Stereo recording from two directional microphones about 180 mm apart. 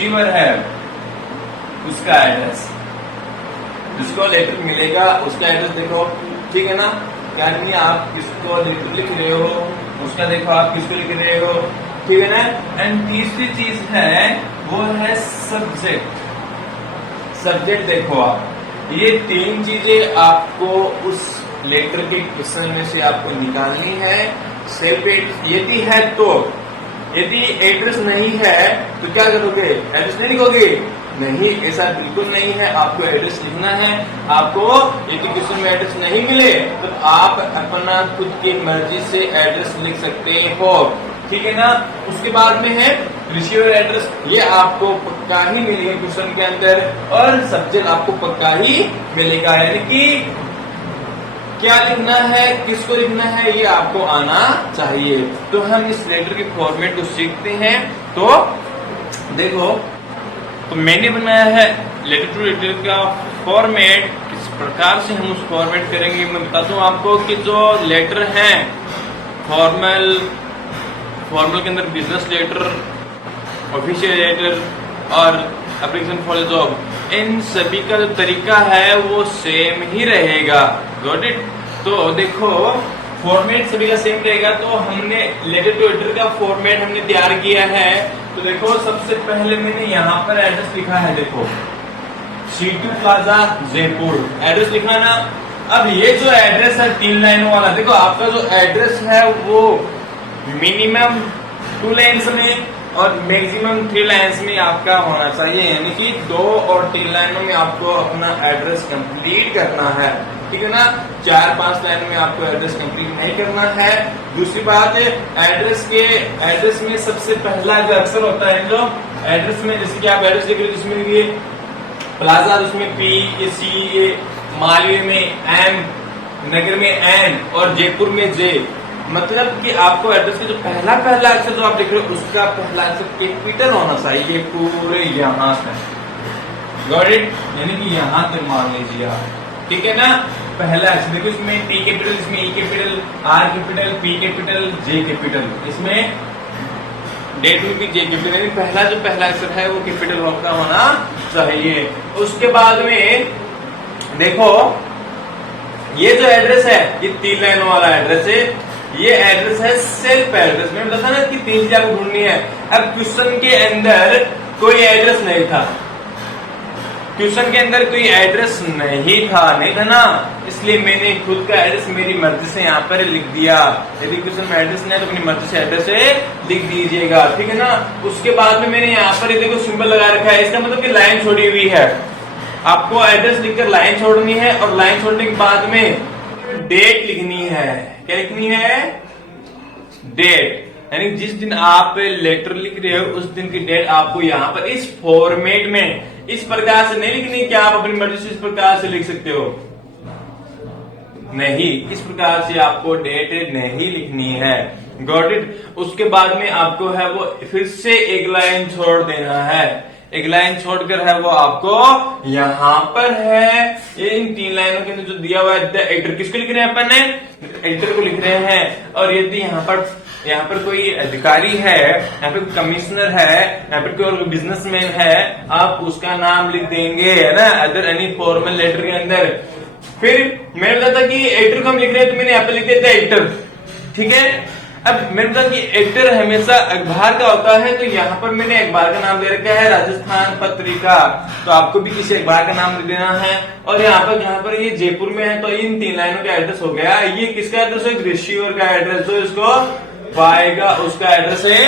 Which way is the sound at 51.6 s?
20° right (ahead or behind).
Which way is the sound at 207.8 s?
Centre (ahead or behind).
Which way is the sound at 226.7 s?
10° left (ahead or behind).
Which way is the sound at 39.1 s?
20° right (ahead or behind).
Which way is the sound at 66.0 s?
10° right (ahead or behind).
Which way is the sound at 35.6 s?
25° right (ahead or behind).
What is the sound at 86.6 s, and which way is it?
Speech, 40° right (ahead or behind).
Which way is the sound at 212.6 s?
5° left (ahead or behind).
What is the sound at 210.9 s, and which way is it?
A man's voice, 15° left (ahead or behind).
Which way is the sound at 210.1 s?
Centre (ahead or behind).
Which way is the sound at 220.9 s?
10° left (ahead or behind).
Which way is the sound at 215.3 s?
Centre (ahead or behind).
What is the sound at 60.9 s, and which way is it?
A man's voice, centre (ahead or behind).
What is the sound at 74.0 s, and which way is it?
Speech, centre (ahead or behind).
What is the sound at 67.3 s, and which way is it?
A man's voice, centre (ahead or behind).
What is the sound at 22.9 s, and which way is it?
A man's voice, 20° right (ahead or behind).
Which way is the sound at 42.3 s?
25° right (ahead or behind).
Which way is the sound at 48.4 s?
25° right (ahead or behind).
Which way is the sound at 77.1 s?
Centre (ahead or behind).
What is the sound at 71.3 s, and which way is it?
Speech, 5° right (ahead or behind).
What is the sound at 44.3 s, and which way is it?
A man's voice, 20° right (ahead or behind).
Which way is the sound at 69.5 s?
Centre (ahead or behind).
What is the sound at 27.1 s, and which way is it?
A man's voice, 15° right (ahead or behind).